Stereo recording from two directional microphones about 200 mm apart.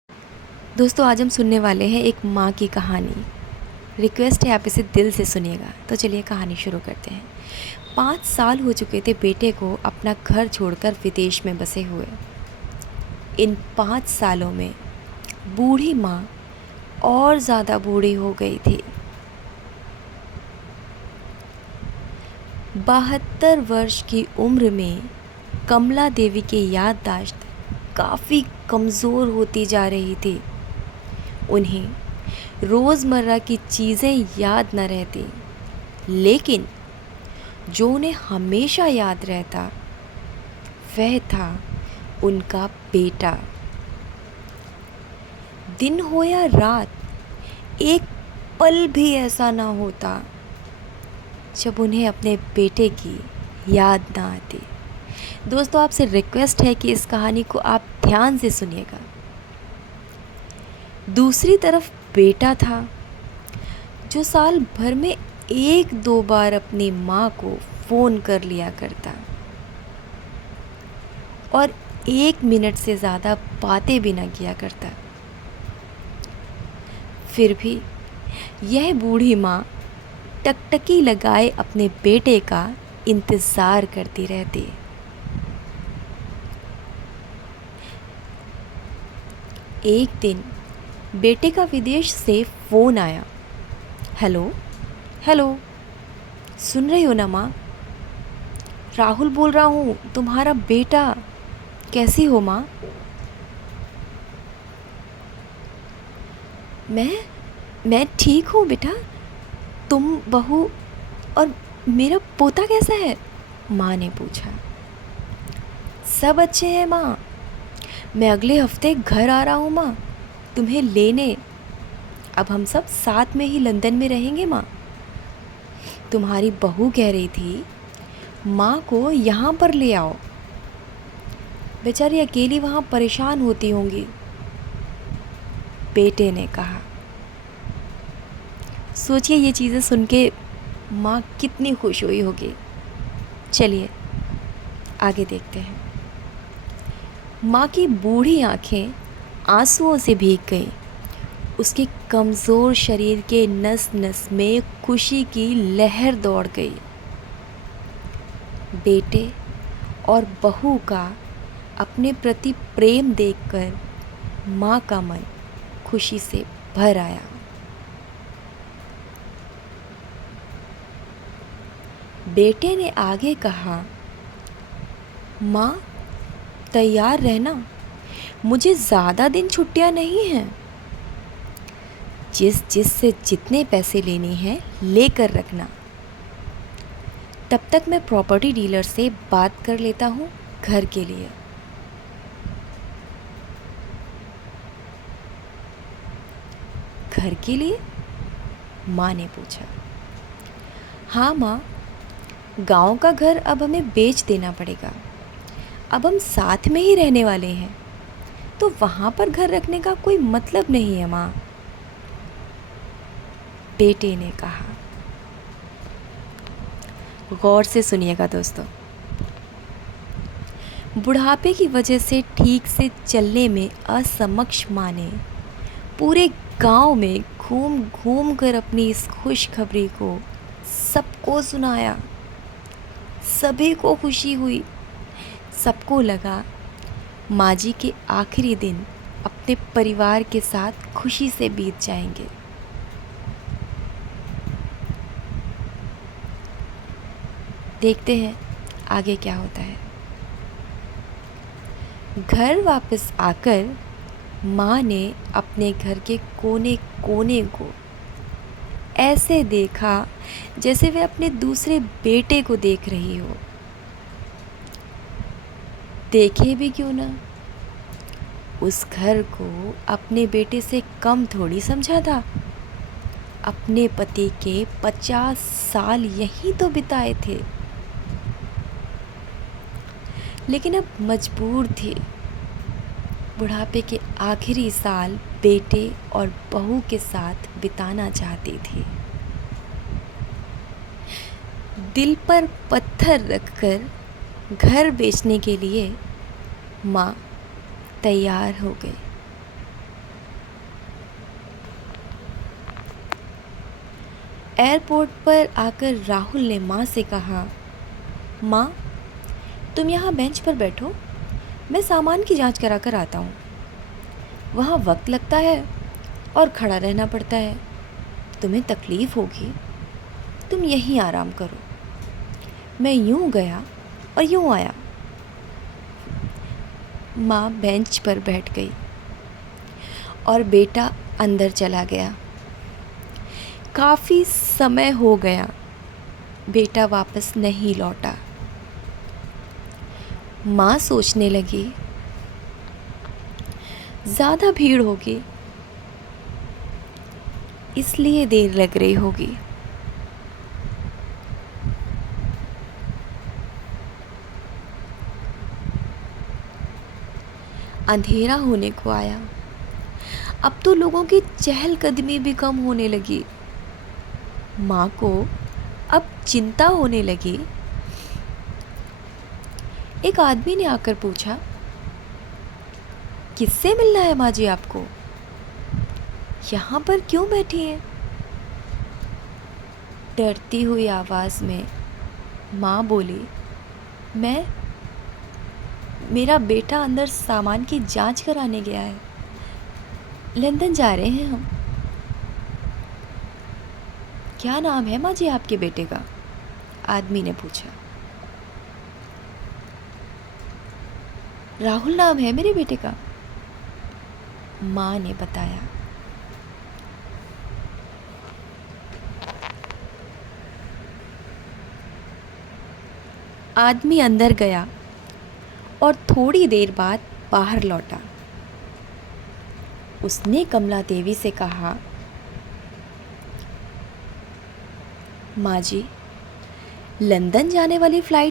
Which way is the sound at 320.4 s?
35° right (ahead or behind).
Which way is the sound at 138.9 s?
45° right (ahead or behind).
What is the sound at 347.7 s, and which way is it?
A woman's voice, 40° right (ahead or behind).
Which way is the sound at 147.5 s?
40° right (ahead or behind).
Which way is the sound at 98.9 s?
40° right (ahead or behind).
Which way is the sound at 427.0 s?
45° right (ahead or behind).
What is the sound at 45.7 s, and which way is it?
A woman's voice, 40° right (ahead or behind).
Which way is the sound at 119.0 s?
45° right (ahead or behind).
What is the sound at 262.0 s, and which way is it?
Speech, 45° right (ahead or behind).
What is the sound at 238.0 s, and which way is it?
A woman's voice, 45° right (ahead or behind).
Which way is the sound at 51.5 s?
45° right (ahead or behind).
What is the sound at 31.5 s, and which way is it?
A woman's voice, 45° right (ahead or behind).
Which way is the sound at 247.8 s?
45° right (ahead or behind).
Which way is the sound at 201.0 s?
45° right (ahead or behind).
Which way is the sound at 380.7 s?
35° right (ahead or behind).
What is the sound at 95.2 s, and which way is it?
Speech, 45° right (ahead or behind).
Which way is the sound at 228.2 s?
45° right (ahead or behind).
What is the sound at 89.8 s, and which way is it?
Speech, 40° right (ahead or behind).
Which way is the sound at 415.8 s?
40° right (ahead or behind).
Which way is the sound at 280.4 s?
40° right (ahead or behind).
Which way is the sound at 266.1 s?
45° right (ahead or behind).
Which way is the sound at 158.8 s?
45° right (ahead or behind).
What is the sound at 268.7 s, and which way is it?
Speech, 45° right (ahead or behind).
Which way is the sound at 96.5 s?
40° right (ahead or behind).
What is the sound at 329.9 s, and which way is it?
A woman's voice, 40° right (ahead or behind).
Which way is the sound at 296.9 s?
45° right (ahead or behind).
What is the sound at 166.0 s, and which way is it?
Speech, 45° right (ahead or behind).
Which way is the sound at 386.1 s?
35° right (ahead or behind).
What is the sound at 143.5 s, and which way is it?
Speech, 45° right (ahead or behind).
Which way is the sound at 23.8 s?
40° right (ahead or behind).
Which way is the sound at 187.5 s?
45° right (ahead or behind).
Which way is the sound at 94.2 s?
45° right (ahead or behind).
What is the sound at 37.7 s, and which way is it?
A woman's voice, 45° right (ahead or behind).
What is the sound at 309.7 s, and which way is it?
A woman's voice, 35° right (ahead or behind).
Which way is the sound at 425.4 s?
45° right (ahead or behind).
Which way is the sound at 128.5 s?
40° right (ahead or behind).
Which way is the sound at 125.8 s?
45° right (ahead or behind).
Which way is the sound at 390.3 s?
35° right (ahead or behind).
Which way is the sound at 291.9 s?
45° right (ahead or behind).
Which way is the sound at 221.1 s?
45° right (ahead or behind).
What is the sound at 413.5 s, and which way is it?
A woman's voice, 45° right (ahead or behind).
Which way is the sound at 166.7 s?
45° right (ahead or behind).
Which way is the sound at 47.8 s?
45° right (ahead or behind).